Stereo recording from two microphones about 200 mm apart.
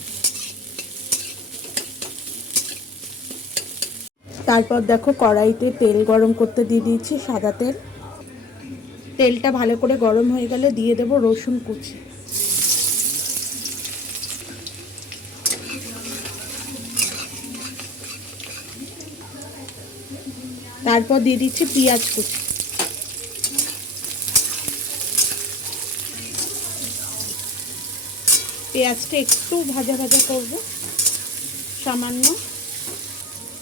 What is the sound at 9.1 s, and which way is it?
A woman's voice, 20° left (ahead or behind).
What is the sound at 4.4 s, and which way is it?
A woman's voice, 15° left (ahead or behind).